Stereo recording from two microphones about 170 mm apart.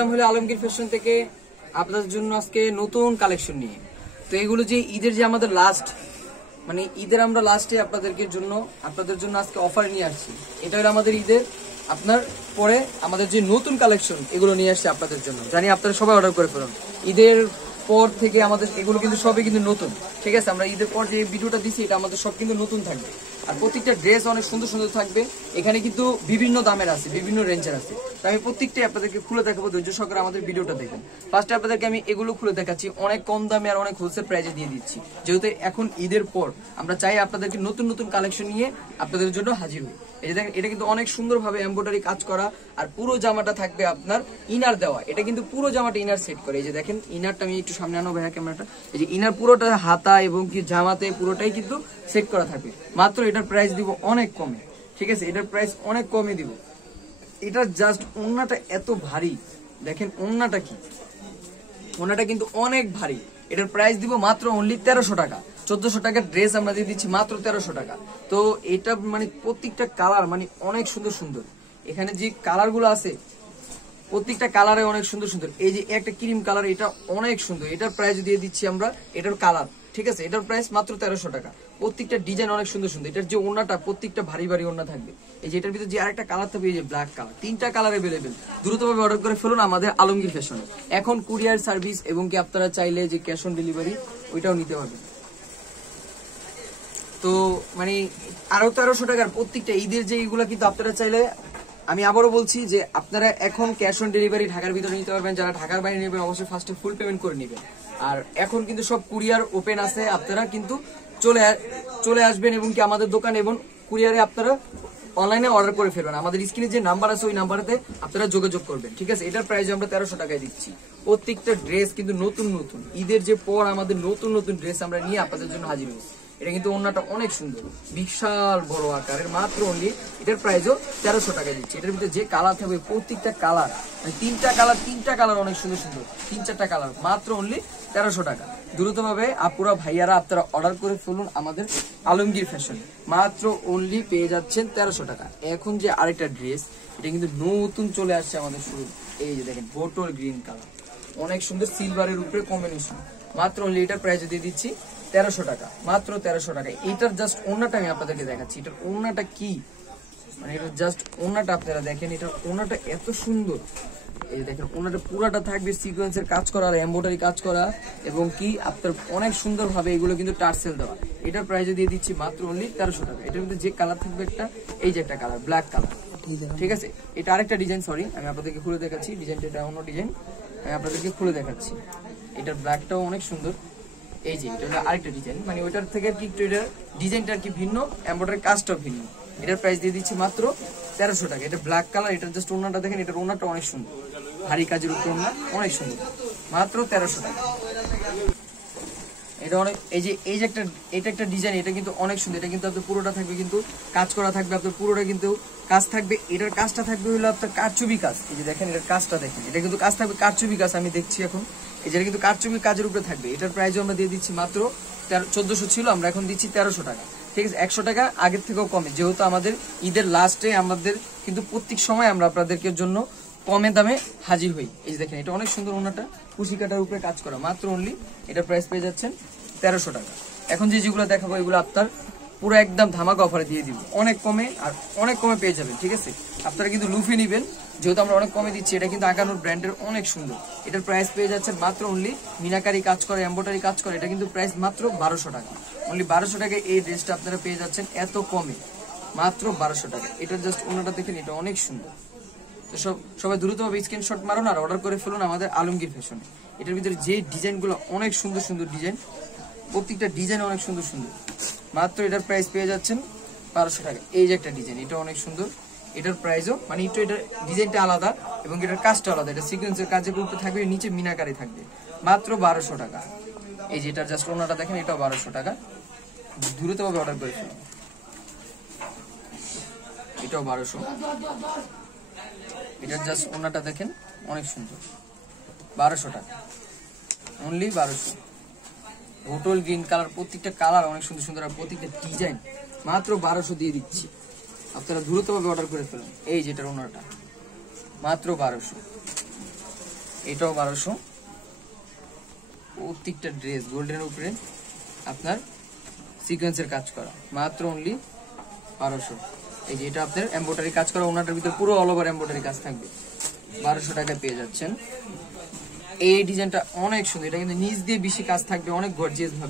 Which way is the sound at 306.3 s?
5° left (ahead or behind).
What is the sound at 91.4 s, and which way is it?
Speech, 15° right (ahead or behind).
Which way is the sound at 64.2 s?
5° right (ahead or behind).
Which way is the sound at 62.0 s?
15° left (ahead or behind).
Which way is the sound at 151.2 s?
15° left (ahead or behind).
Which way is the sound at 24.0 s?
20° left (ahead or behind).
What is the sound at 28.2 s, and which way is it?
A woman's voice, 20° left (ahead or behind).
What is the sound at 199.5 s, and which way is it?
Speech, centre (ahead or behind).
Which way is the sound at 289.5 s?
Centre (ahead or behind).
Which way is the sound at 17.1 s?
30° right (ahead or behind).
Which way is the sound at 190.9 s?
15° left (ahead or behind).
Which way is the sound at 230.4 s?
5° right (ahead or behind).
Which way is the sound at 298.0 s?
5° right (ahead or behind).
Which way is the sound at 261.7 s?
Centre (ahead or behind).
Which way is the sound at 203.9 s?
Centre (ahead or behind).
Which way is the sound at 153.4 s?
5° left (ahead or behind).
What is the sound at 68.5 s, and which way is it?
Speech, centre (ahead or behind).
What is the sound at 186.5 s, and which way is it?
Speech, centre (ahead or behind).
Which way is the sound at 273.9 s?
5° left (ahead or behind).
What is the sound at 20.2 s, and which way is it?
Speech, 5° left (ahead or behind).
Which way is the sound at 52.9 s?
5° right (ahead or behind).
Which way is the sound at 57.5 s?
10° right (ahead or behind).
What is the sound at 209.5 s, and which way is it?
Speech, centre (ahead or behind).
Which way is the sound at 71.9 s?
5° right (ahead or behind).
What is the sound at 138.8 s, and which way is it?
Speech, 10° left (ahead or behind).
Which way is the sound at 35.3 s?
5° left (ahead or behind).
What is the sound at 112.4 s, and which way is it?
A man's voice, 10° left (ahead or behind).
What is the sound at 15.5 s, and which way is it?
Speech, 10° left (ahead or behind).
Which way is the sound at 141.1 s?
25° left (ahead or behind).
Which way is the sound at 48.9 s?
5° left (ahead or behind).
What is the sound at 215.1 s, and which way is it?
Speech, centre (ahead or behind).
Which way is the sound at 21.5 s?
25° left (ahead or behind).